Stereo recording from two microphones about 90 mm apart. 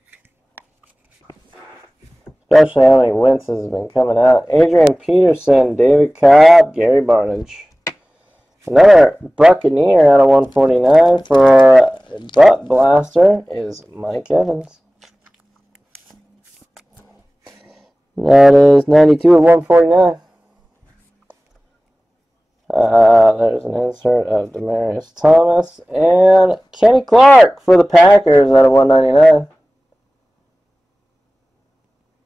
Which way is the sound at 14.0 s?
Centre (ahead or behind).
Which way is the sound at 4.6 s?
Centre (ahead or behind).